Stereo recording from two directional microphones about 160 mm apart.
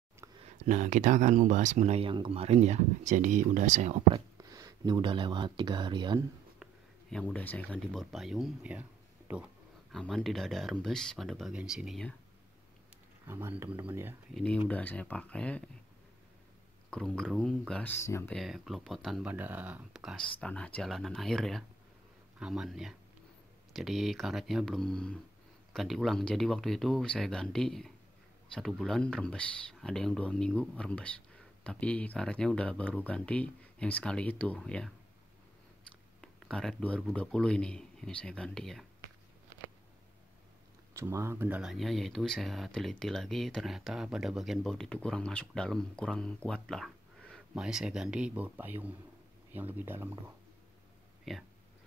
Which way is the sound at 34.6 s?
5° left (ahead or behind).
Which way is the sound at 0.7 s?
50° right (ahead or behind).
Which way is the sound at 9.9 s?
Centre (ahead or behind).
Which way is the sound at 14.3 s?
5° left (ahead or behind).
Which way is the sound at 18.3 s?
Centre (ahead or behind).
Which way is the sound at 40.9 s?
15° right (ahead or behind).